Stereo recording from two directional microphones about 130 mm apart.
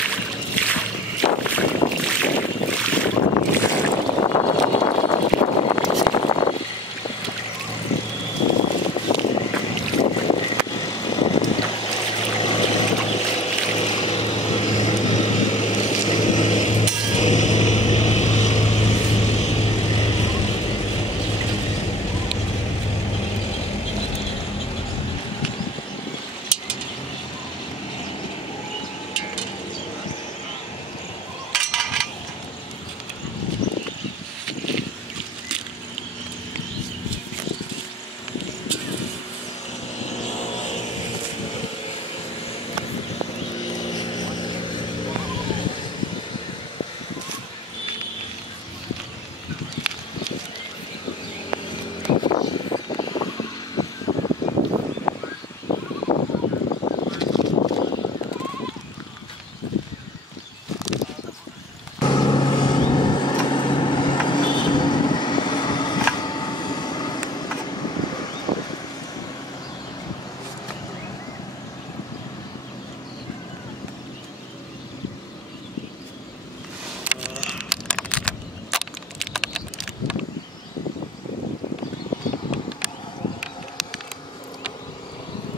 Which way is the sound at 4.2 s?
35° left (ahead or behind).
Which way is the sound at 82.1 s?
90° left.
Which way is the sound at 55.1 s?
25° left (ahead or behind).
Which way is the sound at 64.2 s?
35° left (ahead or behind).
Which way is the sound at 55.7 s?
35° left (ahead or behind).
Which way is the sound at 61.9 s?
35° left (ahead or behind).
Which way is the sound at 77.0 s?
10° right (ahead or behind).